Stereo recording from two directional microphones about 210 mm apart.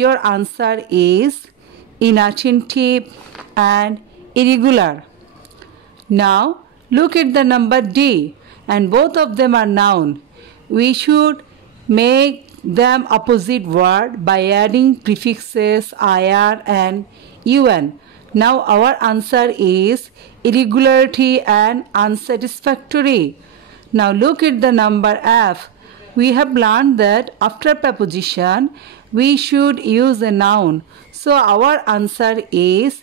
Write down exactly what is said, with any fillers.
Your answer is inattentive and irregular. Now look at the number D, and both of them are noun. We should make them opposite word by adding prefixes ir and un. Now our answer is irregularity and unsatisfactory. Now look at the number F. We have learned that after preposition we should use a noun. So our answer is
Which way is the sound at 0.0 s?
50° right (ahead or behind).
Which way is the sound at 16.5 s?
50° right (ahead or behind).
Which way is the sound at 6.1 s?
50° right (ahead or behind).